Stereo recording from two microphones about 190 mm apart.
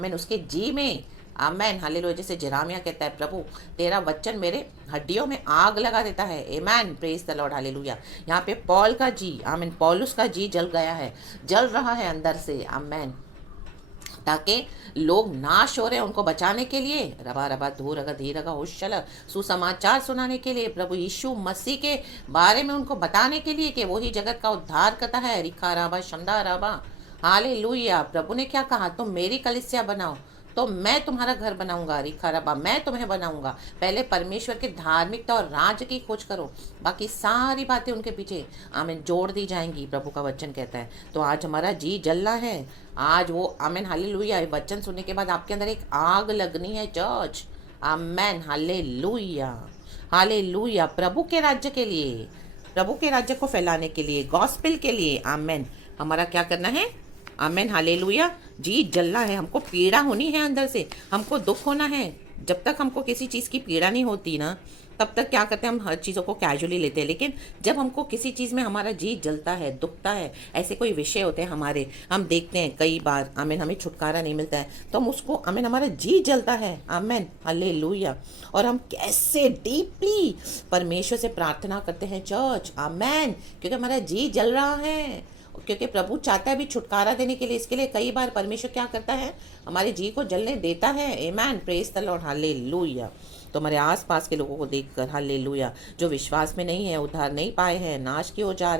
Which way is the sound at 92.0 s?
30° left (ahead or behind).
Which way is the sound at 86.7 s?
Centre (ahead or behind).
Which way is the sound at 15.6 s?
Centre (ahead or behind).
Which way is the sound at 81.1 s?
20° left (ahead or behind).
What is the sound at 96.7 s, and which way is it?
Speech, 25° left (ahead or behind).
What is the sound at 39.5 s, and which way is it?
A woman's voice, 5° right (ahead or behind).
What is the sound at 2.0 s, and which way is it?
A woman's voice, 5° left (ahead or behind).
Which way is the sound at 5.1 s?
Centre (ahead or behind).